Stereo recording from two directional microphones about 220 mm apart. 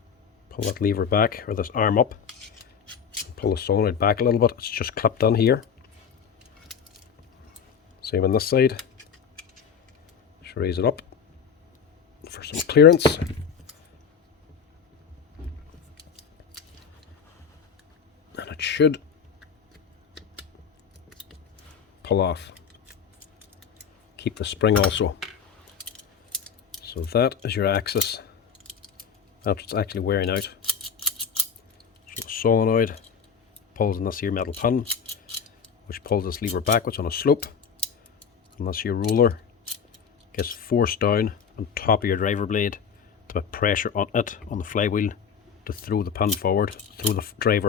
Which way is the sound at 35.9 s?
40° left (ahead or behind).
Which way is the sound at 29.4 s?
45° left (ahead or behind).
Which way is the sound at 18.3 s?
50° left (ahead or behind).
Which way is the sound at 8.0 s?
45° left (ahead or behind).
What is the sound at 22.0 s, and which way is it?
Speech, 50° left (ahead or behind).